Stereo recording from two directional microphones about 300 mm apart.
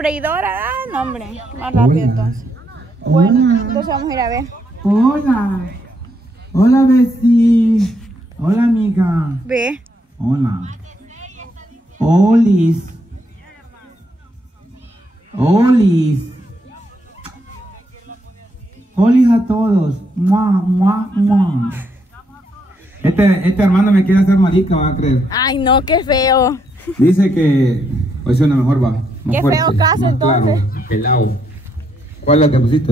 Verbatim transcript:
freidora, ah, no hombre, más rápido entonces. Bueno, hola. Entonces vamos a ir a ver. Hola. Hola, Bessie. Hola, amiga. Ve. Hola. Olis. Olis. Olis a todos. Mua, mua, mua. Este, este hermano me quiere hacer marica, va a creer. Ay, no, qué feo. Dice que hoy suena mejor, va. Qué fuerte, feo caso entonces. Claro, pelado. ¿Cuál es la que pusiste?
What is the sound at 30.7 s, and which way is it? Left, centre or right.
A man's voice, left.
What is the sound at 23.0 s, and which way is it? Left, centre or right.
A man's voice, centre.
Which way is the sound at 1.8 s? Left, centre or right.
Right.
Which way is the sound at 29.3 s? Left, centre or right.
Centre.